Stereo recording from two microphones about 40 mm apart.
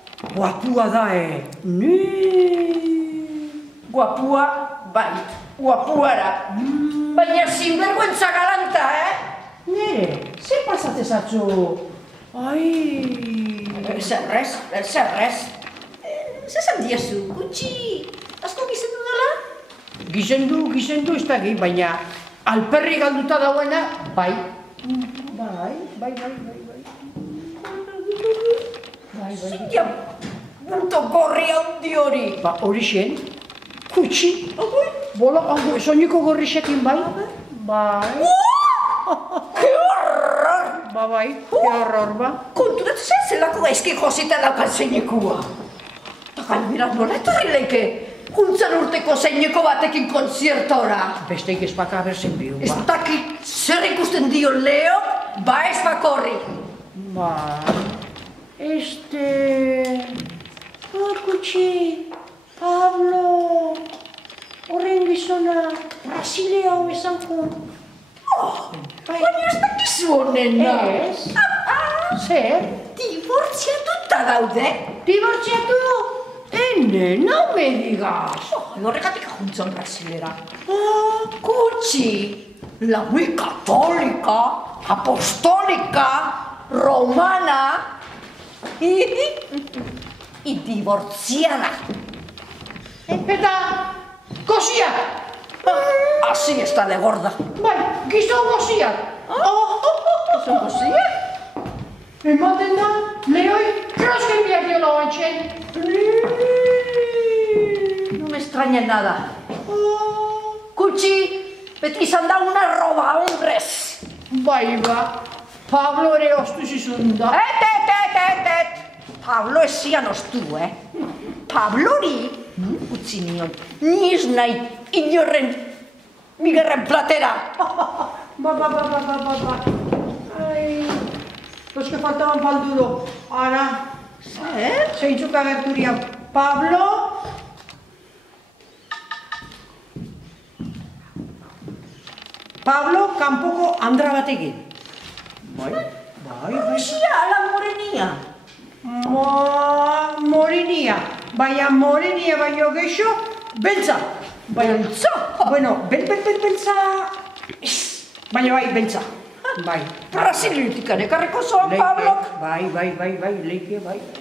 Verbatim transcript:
Wapua da e. Ni. Wapua, bai. Wapuara. Baina sinvergüenza galanta, eh? Nire, ze pasate zatzu? Ai... Zerrez, zerrez. Zezan diazu, gutxi. Asko gizendu dela? Gizendu, gizendu ez da gi, baina alperri galduta dauena, bai. Bai, bai, bai, bai, bai. Bai, bai. Zindia, burto gorri handi hori. Ba, hori zen, kutsi. Bola, soñiko gorri sekin, bai. Bai. Ke horror! Ba, bai, ke horror, ba. Konturatzen zen zelako gaizki josita daukan zeinekua. Eta galbira nola etorri leike. Juntzan urteko zeineko batekin konziertora. Besteik ez baka berzen bihu, ba. Ez dakit zer ikusten dio Leo, ba ez bakorri. Ba, este... Orkutxi, Pablo, horren gizona, Brasilea hau esanko. Oh, baina ez dakizu honena. Ez? Zer? Dibortziatuta daude. Dibortziatu? Ene, no me digas. Horregatik juntzon Brasilera. Ah, gutxi. La muy católica, apostólica, romana y divorciada. Eta, gozia. Así está de gorda. Bai, gizon gozia. Gizon gozia? Ematen da, Leoi krosken biak diola oantxen. No me extraña nada. Kutsi, beti izan da una roba, hombres. Bai, ba, Pablo ere ostu zizun da. Et, et, et, et, et. Pablo ezian ostu, eh? Pablori, utzi nion, ni ez nahi inorren bigarren platera. Ba, ba, ba, ba, ba, ba. Ai... Los que faltaban pa'l dudo. Ara, zer? Zeintzuk agerturian. Pablo... Pablo, kanpoko andra batekin. Bai, bai, bai. Zia, ala morenia. Mo... Morenia. Baina morenia baino geixo, beltza. Beltza? Bueno, bel, bel, bel, beltza... Baina bai, beltza. Bai. Brasilitik ekarriko zoan, Pablok. Bai, bai, bai, bai, leike, bai.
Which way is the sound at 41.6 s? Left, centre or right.
Centre.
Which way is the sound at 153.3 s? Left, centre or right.
Centre.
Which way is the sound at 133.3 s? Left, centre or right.
Right.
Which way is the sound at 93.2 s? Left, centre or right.
Centre.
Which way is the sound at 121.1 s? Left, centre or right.
Centre.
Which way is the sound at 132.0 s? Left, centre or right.
Right.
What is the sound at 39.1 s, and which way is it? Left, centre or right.
Laughter, centre.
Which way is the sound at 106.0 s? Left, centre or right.
Centre.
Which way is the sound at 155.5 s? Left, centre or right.
Centre.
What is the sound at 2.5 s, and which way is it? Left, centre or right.
A woman's voice, centre.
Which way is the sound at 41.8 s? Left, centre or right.
Right.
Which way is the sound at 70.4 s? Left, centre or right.
Centre.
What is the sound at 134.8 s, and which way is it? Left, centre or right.
A woman's voice, centre.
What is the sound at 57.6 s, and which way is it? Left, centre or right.
Music, centre.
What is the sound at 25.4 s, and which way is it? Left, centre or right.
A woman's voice, centre.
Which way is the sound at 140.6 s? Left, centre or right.
Left.